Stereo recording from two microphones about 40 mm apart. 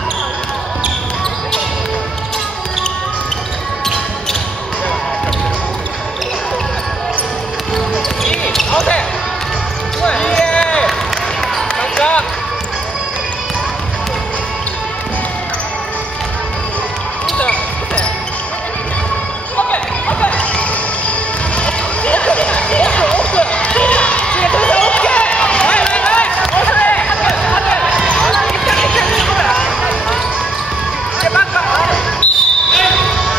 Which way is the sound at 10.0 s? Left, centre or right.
Centre.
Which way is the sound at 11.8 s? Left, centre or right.
Left.